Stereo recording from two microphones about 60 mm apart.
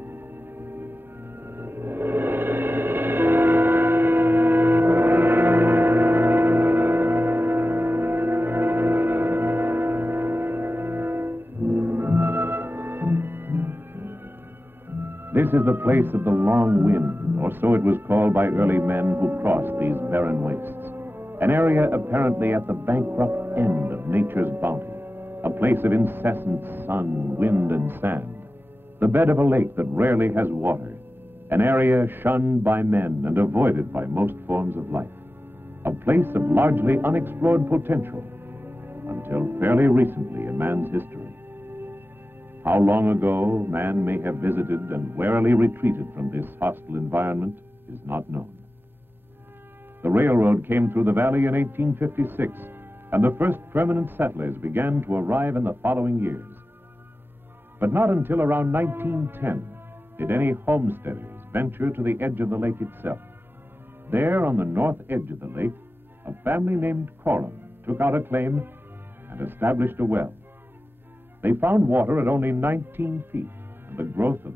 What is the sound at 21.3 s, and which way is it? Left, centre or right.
A man's voice, right.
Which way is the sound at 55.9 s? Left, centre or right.
Right.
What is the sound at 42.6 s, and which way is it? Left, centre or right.
A man's voice, right.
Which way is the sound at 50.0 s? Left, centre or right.
Right.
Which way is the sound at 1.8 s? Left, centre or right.
Right.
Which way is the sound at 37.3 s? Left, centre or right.
Right.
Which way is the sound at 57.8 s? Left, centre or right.
Right.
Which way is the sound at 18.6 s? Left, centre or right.
Right.